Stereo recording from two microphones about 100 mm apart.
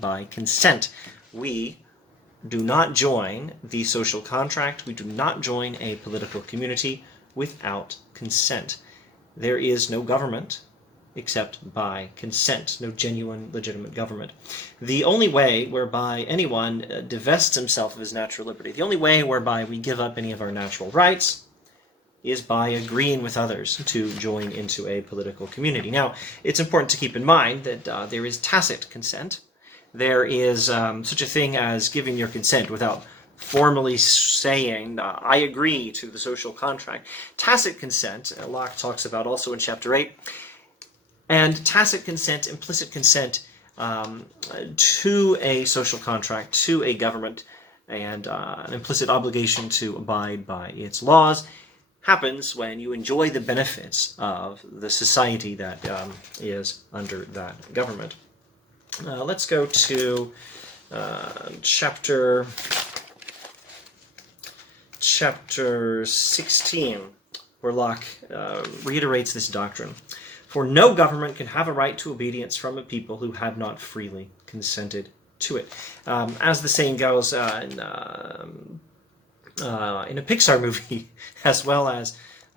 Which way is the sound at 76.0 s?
25° left (ahead or behind).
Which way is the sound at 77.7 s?
15° left (ahead or behind).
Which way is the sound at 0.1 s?
25° left (ahead or behind).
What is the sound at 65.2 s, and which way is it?
Speech, 25° left (ahead or behind).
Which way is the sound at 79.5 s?
10° left (ahead or behind).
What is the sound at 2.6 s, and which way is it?
Speech, 20° left (ahead or behind).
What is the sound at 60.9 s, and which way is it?
Speech, 20° left (ahead or behind).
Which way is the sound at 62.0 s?
20° left (ahead or behind).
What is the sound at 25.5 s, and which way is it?
Speech, 15° left (ahead or behind).